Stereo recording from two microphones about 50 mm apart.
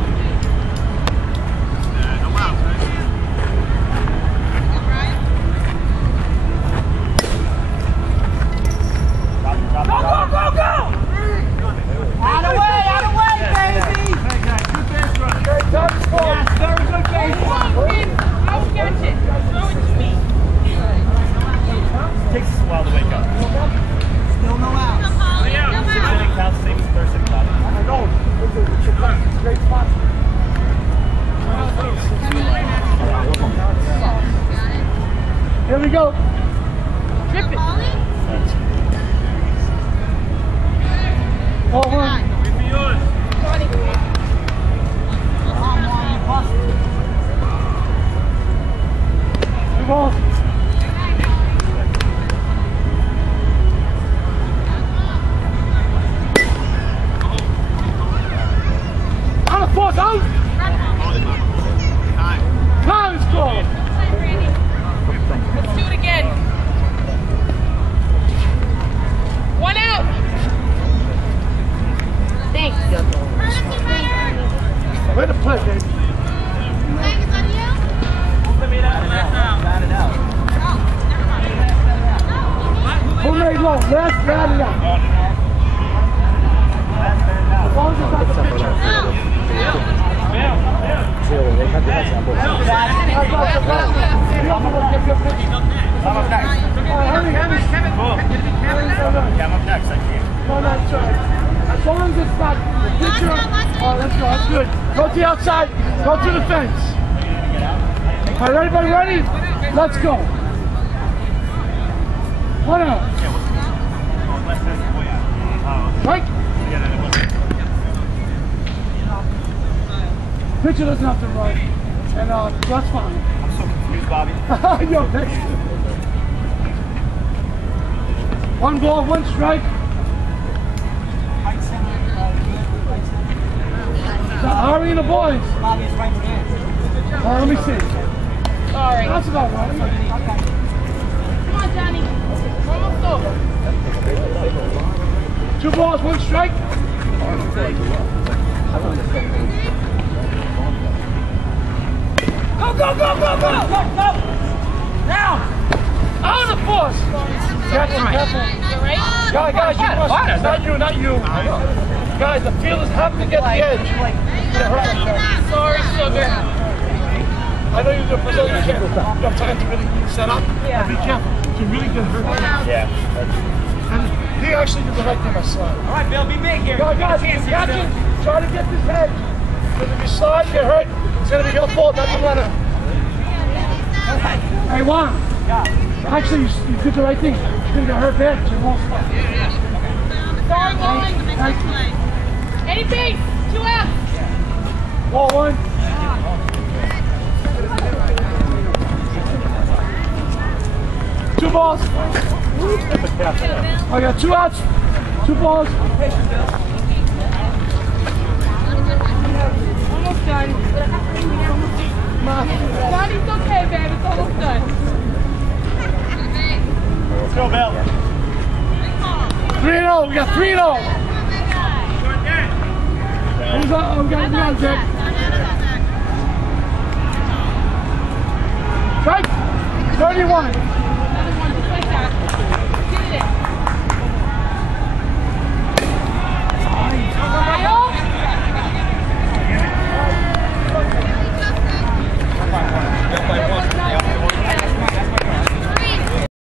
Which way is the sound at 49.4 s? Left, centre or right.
Centre.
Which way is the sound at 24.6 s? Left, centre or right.
Right.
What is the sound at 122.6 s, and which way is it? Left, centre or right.
Speech, centre.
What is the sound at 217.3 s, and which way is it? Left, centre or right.
Speech, right.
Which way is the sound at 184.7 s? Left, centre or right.
Right.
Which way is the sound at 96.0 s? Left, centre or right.
Right.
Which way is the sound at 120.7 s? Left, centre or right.
Centre.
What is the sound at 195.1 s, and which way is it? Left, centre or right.
Speech, centre.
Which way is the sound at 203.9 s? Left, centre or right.
Right.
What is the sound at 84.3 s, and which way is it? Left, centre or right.
Vehicle, right.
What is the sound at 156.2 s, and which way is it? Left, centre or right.
Speech, right.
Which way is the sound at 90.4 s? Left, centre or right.
Right.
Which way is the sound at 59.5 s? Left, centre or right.
Right.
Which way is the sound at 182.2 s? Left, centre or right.
Centre.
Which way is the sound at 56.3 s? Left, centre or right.
Centre.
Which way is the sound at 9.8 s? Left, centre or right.
Right.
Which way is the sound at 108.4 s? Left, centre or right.
Centre.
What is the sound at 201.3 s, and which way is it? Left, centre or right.
Run, centre.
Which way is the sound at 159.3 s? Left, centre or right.
Centre.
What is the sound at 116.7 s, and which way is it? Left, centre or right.
Vehicle, right.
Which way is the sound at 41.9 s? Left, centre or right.
Left.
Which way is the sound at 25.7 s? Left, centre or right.
Left.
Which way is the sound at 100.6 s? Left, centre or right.
Right.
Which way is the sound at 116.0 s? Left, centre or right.
Centre.